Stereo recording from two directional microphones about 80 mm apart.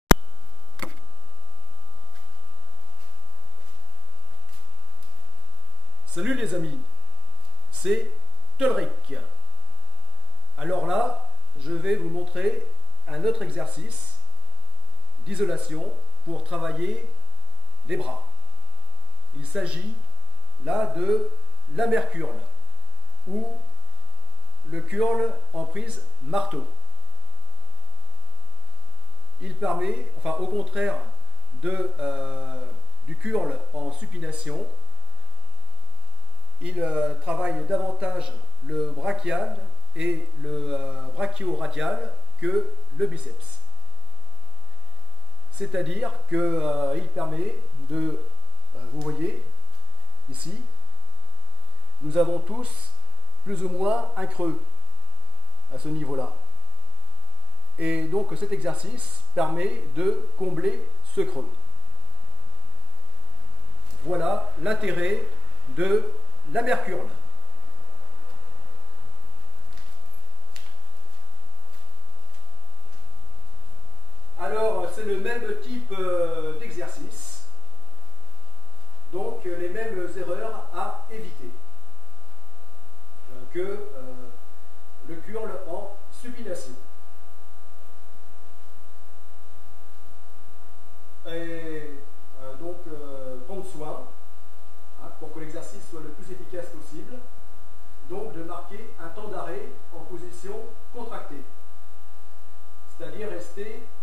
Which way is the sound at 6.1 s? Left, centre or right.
Centre.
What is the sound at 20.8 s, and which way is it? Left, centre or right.
A man's voice, centre.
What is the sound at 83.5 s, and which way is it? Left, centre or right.
Mantra, centre.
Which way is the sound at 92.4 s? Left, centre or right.
Centre.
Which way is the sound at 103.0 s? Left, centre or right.
Centre.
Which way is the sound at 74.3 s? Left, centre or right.
Centre.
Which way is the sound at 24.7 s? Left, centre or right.
Centre.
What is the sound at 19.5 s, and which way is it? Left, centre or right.
Speech, centre.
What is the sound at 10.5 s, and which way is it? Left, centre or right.
Speech, centre.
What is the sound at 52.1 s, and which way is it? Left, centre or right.
Speech, centre.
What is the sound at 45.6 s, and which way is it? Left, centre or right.
Speech, centre.